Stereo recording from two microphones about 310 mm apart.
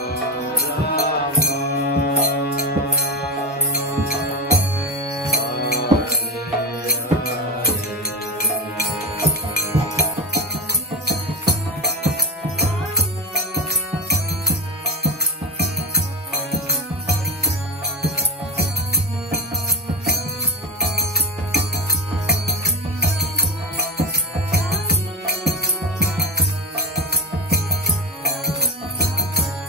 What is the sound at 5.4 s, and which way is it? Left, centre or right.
Music, left.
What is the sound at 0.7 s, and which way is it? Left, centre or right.
Music, left.